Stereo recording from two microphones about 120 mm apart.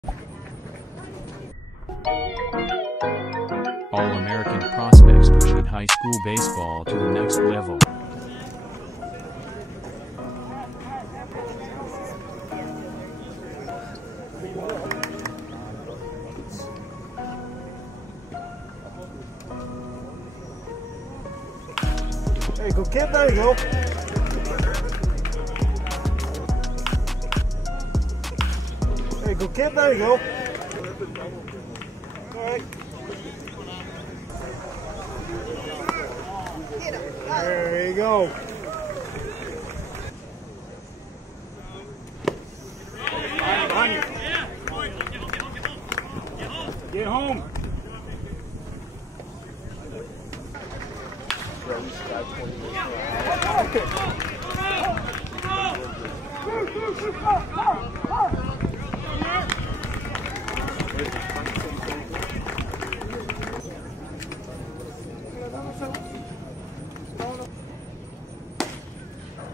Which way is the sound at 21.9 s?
Centre (ahead or behind).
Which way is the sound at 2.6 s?
Centre (ahead or behind).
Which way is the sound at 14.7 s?
25° right (ahead or behind).